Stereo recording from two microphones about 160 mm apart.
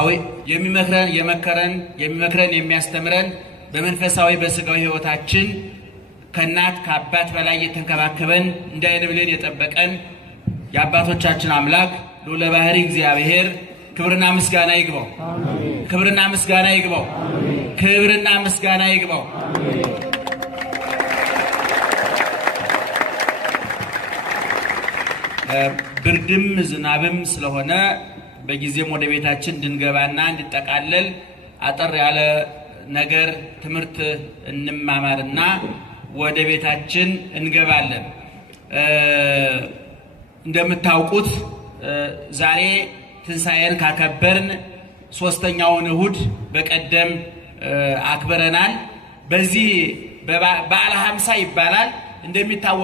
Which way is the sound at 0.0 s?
35° right (ahead or behind).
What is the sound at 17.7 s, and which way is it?
A man's voice, 35° right (ahead or behind).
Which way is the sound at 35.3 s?
35° right (ahead or behind).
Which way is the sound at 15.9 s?
35° right (ahead or behind).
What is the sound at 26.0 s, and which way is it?
A man's voice, 40° right (ahead or behind).